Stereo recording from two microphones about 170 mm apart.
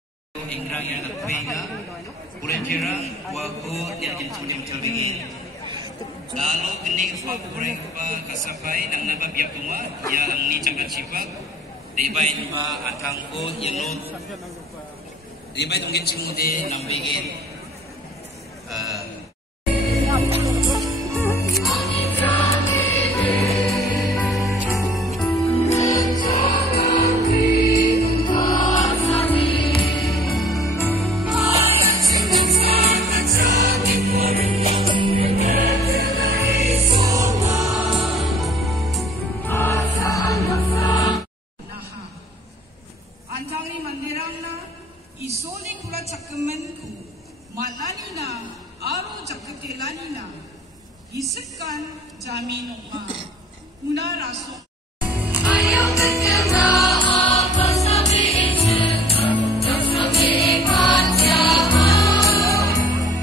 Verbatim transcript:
Ingkang yang ketiga, kulentera wago yang jenis terbingin. Lalu gening favorite pa kasapai nang nababiak tuma yang ni cakap cipak dibain ba atangko yang lo dibain mungkin cimude nambingin. Antang ni mandirang na isoli kula cakamanku malani na aro cakatelani na isekan jamin ma muna raso ayaw ketera apa sabi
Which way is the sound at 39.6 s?
15° left (ahead or behind).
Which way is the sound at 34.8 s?
30° right (ahead or behind).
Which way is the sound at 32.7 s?
65° right (ahead or behind).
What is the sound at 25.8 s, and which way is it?
Music, 20° left (ahead or behind).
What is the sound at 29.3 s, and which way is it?
Music, 30° left (ahead or behind).